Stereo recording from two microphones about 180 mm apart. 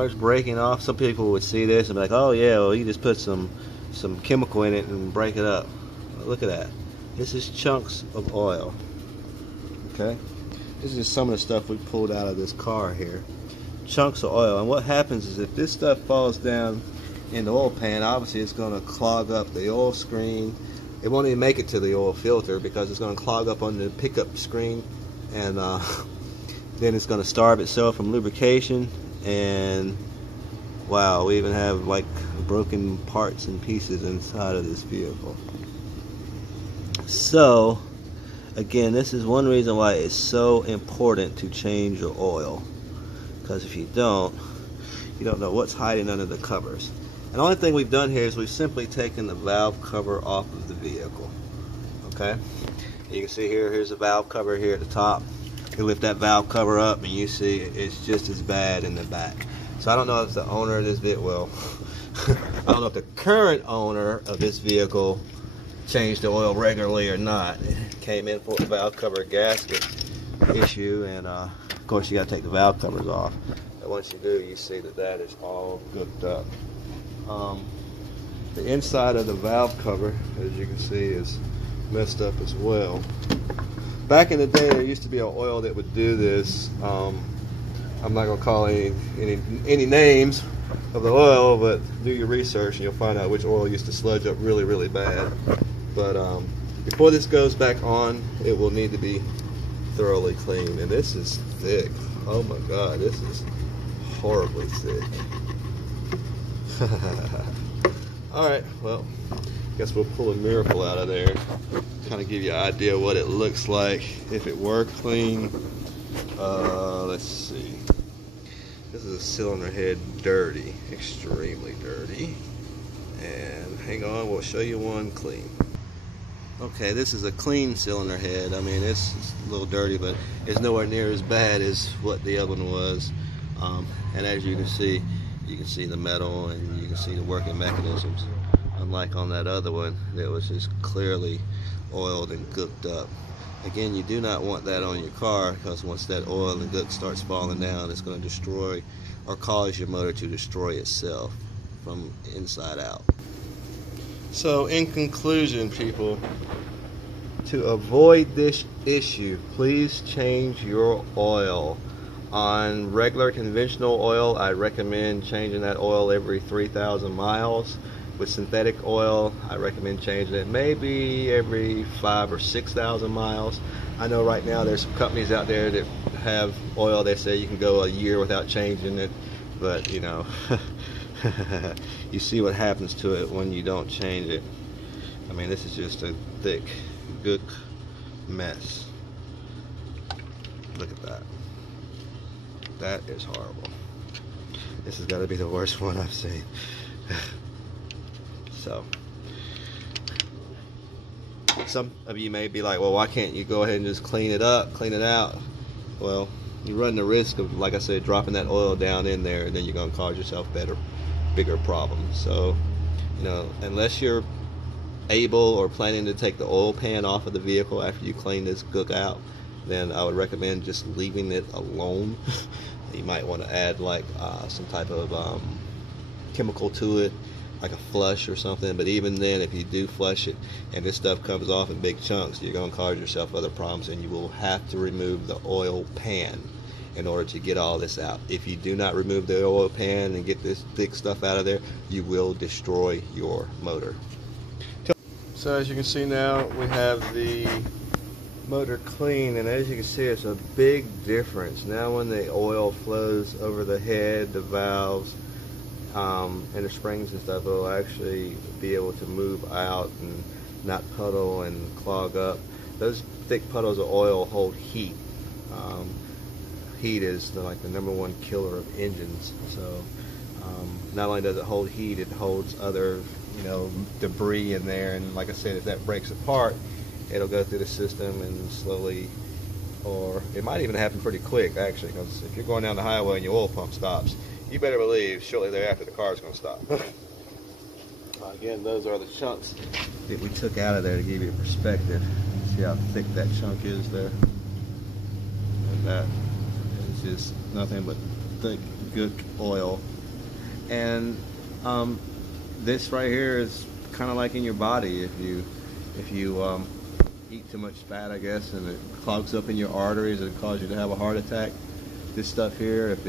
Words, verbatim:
It's breaking off. Some people would see this and be like, oh yeah, well you just put some some chemical in it and break it up. Look at that. This is chunks of oil. Okay, this is some of the stuff we pulled out of this car here. Chunks of oil. And what happens is if this stuff falls down in the oil pan, obviously it's going to clog up the oil screen. It won't even make it to the oil filter because it's going to clog up on the pickup screen, and uh, then it's going to starve itself from lubrication. And wow, we even have like broken parts and pieces inside of this vehicle. So again, this is one reason why it's so important to change your oil, because if you don't, you don't know what's hiding under the covers. And the only thing we've done here is we've simply taken the valve cover off of the vehicle. Okay, you can see here, here's a valve cover here at the top. You lift that valve cover up and you see it's just as bad in the back. So I don't know if the owner of this vehicle, well, I don't know if the current owner of this vehicle changed the oil regularly or not. It came in for a valve cover gasket issue, and uh, of course you got to take the valve covers off. But once you do, you see that that is all hooked up. Um, the inside of the valve cover, as you can see, is messed up as well. Back in the day, there used to be an oil that would do this. Um, I'm not going to call any, any any names of the oil, but do your research and you'll find out which oil used to sludge up really, really bad. But um, before this goes back on, it will need to be thoroughly cleaned. And this is thick. Oh my God, this is horribly thick. Alright, well, I guess we'll pull a Miracle out of there. Kind of give you an idea what it looks like if it were clean. Uh, let's see. This is a cylinder head, dirty, extremely dirty. And hang on, we'll show you one clean. Okay, this is a clean cylinder head. I mean, it's, it's a little dirty, but it's nowhere near as bad as what the other one was. Um, and as you can see, you can see the metal and you can see the working mechanisms. Unlike on that other one, that was just clearly oiled and gooked up. Again, you do not want that on your car, because once that oil and gook starts falling down, it's going to destroy or cause your motor to destroy itself from inside out. So in conclusion, people, To avoid this issue, please change your oil. On regular conventional oil, I recommend changing that oil every three thousand miles. With synthetic oil, I recommend changing it maybe every five or six thousand miles. I know right now there's some companies out there that have oil, they say you can go a year without changing it, but you know, you see what happens to it when you don't change it. I mean, this is just a thick gook mess. Look at that. That is horrible. This has got to be the worst one I've seen. So, some of you may be like, well, why can't you go ahead and just clean it up, clean it out? Well, you run the risk of, like I said, dropping that oil down in there, and then you're going to cause yourself better, bigger problems. So, you know, unless you're able or planning to take the oil pan off of the vehicle after you clean this gook out, then I would recommend just leaving it alone. You might want to add like uh, some type of um, chemical to it, like a flush or something. But even then, if you do flush it and this stuff comes off in big chunks, you're going to cause yourself other problems, and you will have to remove the oil pan in order to get all this out. If you do not remove the oil pan and get this thick stuff out of there, you will destroy your motor. So as you can see now, we have the motor clean, and as you can see, it's a big difference. Now when the oil flows over the head, the valves, um, and the springs and stuff, it will actually be able to move out and not puddle and clog up. Those thick puddles of oil hold heat. Um, heat is the, like the number one killer of engines. So um, not only does it hold heat, it holds other, you know, debris in there, and like I said, if that breaks apart, it'll go through the system and slowly, or it might even happen pretty quick actually, because if you're going down the highway and your oil pump stops, you better believe shortly thereafter the car's going to stop. Again, those are the chunks that we took out of there to give you a perspective. See how thick that chunk is there? And that is just nothing but thick, good oil. And um, this right here is kind of like in your body. If you if you um, eat too much fat, I guess, and it clogs up in your arteries and causes you to have a heart attack, this stuff here, if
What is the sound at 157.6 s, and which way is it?
Speech, 15° left (ahead or behind).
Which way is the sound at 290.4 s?
15° left (ahead or behind).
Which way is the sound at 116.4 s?
Centre (ahead or behind).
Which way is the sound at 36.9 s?
5° left (ahead or behind).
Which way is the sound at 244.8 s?
Centre (ahead or behind).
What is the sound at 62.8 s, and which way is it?
Speech, 15° right (ahead or behind).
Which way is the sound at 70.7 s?
20° left (ahead or behind).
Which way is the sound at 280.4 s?
10° left (ahead or behind).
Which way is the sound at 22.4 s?
15° left (ahead or behind).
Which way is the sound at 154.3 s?
Centre (ahead or behind).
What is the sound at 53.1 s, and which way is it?
Speech, 5° left (ahead or behind).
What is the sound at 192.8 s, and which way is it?
Speech, 5° left (ahead or behind).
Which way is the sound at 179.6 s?
10° left (ahead or behind).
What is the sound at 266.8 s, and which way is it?
Speech, 10° left (ahead or behind).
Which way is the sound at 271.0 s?
5° left (ahead or behind).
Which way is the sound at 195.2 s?
5° left (ahead or behind).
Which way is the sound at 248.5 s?
10° left (ahead or behind).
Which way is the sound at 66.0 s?
20° right (ahead or behind).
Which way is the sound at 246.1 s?
Centre (ahead or behind).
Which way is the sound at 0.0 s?
5° left (ahead or behind).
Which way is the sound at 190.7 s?
5° left (ahead or behind).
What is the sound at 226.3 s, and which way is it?
A man's voice, 20° left (ahead or behind).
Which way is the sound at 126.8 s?
10° right (ahead or behind).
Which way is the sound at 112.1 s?
5° right (ahead or behind).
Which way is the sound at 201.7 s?
10° left (ahead or behind).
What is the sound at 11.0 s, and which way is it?
Speech, 15° left (ahead or behind).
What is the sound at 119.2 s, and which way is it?
Speech, centre (ahead or behind).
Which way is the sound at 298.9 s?
10° left (ahead or behind).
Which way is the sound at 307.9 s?
5° left (ahead or behind).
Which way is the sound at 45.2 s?
10° left (ahead or behind).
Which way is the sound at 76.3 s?
15° left (ahead or behind).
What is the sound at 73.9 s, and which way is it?
Speech, 20° left (ahead or behind).